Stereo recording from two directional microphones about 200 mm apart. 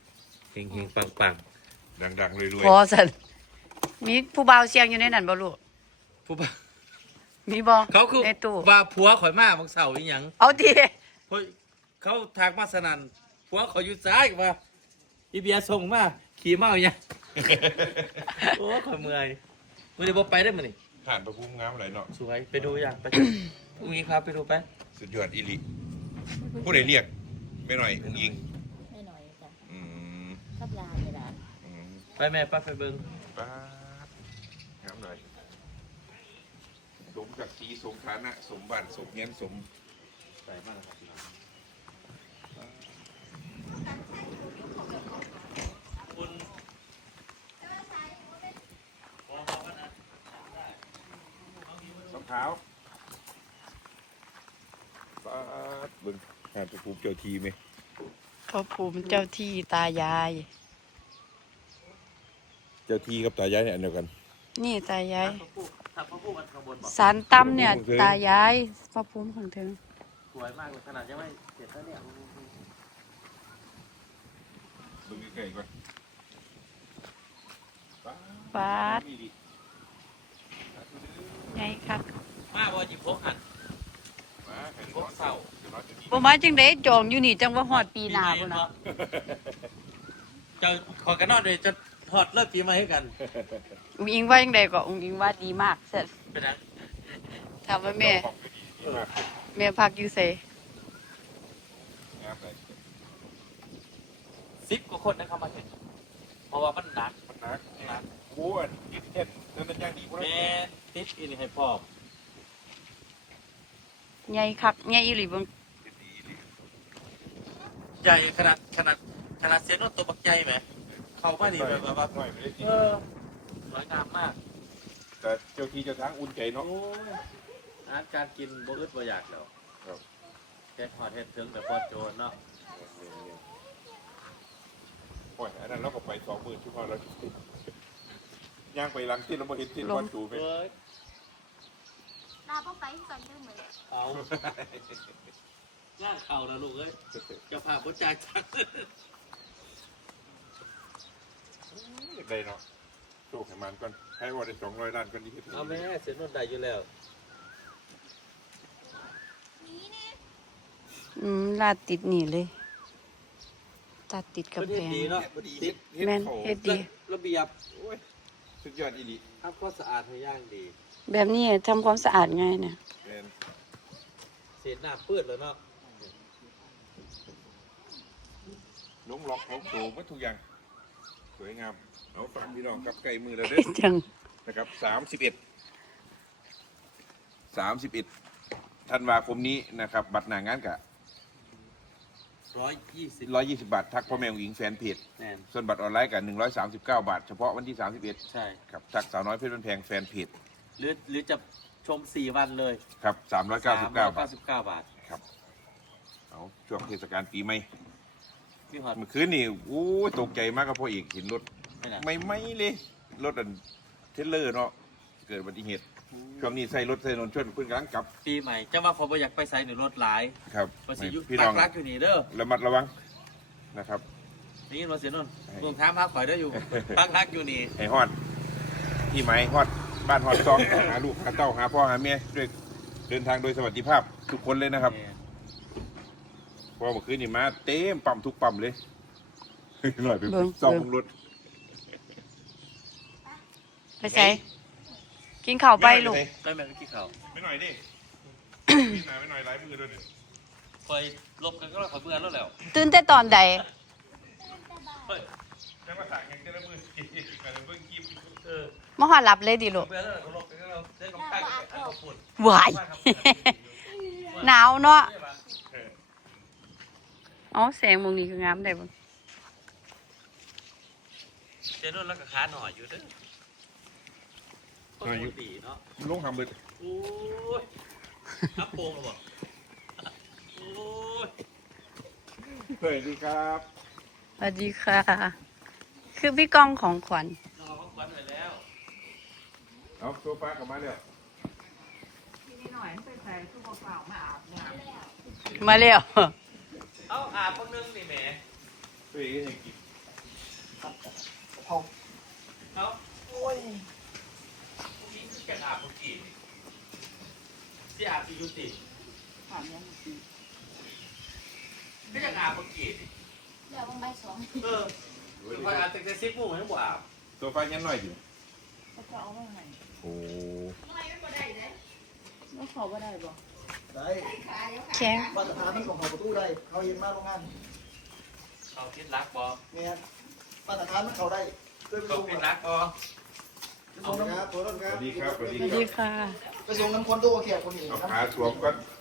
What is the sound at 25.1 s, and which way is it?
A man's voice, 35° right (ahead or behind).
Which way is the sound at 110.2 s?
25° left (ahead or behind).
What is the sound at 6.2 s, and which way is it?
A man's voice, 55° right (ahead or behind).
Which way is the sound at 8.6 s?
55° right (ahead or behind).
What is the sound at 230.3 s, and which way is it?
A man's voice, 55° left (ahead or behind).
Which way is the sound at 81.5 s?
5° right (ahead or behind).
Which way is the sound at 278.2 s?
15° right (ahead or behind).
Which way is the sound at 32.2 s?
55° right (ahead or behind).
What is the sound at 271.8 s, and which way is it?
Speech, 30° right (ahead or behind).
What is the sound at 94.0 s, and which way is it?
Speech, centre (ahead or behind).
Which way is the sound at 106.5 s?
25° left (ahead or behind).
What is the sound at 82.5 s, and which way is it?
Speech, 25° left (ahead or behind).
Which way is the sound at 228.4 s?
55° right (ahead or behind).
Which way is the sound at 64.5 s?
Centre (ahead or behind).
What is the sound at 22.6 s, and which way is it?
Speech, 55° right (ahead or behind).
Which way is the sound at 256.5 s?
25° right (ahead or behind).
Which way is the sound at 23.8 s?
60° right (ahead or behind).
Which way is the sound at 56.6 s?
40° left (ahead or behind).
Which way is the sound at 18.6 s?
60° right (ahead or behind).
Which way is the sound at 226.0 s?
55° left (ahead or behind).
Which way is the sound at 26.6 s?
45° right (ahead or behind).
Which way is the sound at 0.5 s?
55° right (ahead or behind).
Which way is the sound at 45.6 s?
35° left (ahead or behind).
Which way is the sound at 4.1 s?
5° right (ahead or behind).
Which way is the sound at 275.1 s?
50° right (ahead or behind).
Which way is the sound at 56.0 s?
30° left (ahead or behind).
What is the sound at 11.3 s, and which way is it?
A man's voice, 55° right (ahead or behind).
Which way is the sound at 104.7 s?
25° left (ahead or behind).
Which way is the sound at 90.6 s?
35° left (ahead or behind).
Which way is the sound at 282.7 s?
35° right (ahead or behind).